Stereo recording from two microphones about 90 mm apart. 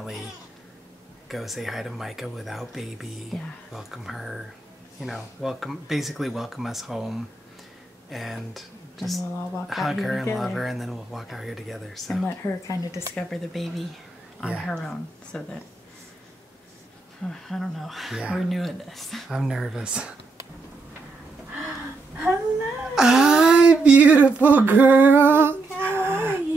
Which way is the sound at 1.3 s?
Centre (ahead or behind).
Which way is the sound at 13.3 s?
5° left (ahead or behind).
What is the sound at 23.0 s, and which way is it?
Speech, 5° right (ahead or behind).